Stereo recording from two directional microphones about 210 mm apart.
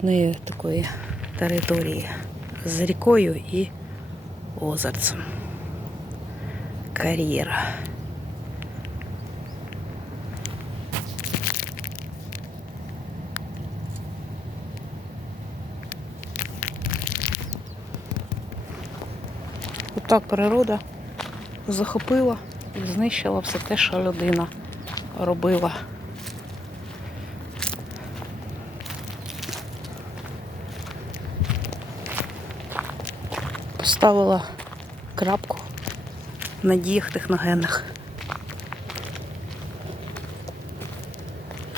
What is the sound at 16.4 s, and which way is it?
Crushing, 40° left (ahead or behind).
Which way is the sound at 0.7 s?
15° right (ahead or behind).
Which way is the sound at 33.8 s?
20° right (ahead or behind).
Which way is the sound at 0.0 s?
35° right (ahead or behind).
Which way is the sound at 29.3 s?
Centre (ahead or behind).